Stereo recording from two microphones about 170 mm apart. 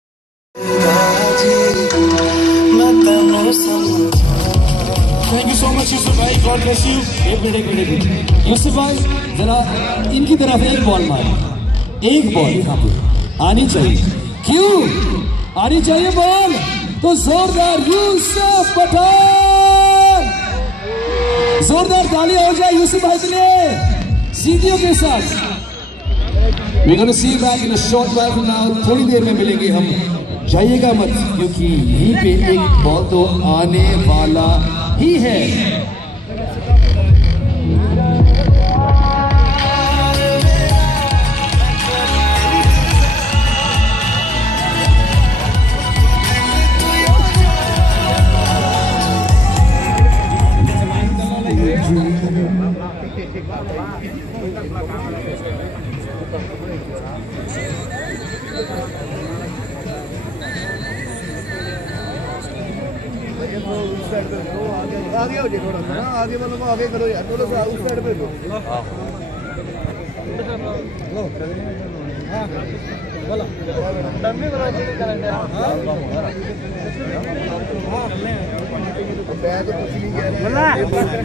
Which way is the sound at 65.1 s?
50° right (ahead or behind).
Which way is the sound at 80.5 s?
20° right (ahead or behind).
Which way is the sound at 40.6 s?
45° left (ahead or behind).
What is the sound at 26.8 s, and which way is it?
Speech, 30° left (ahead or behind).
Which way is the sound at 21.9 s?
30° left (ahead or behind).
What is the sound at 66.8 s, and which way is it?
Speech, 55° right (ahead or behind).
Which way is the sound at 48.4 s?
40° left (ahead or behind).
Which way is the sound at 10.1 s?
35° left (ahead or behind).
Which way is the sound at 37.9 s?
50° left (ahead or behind).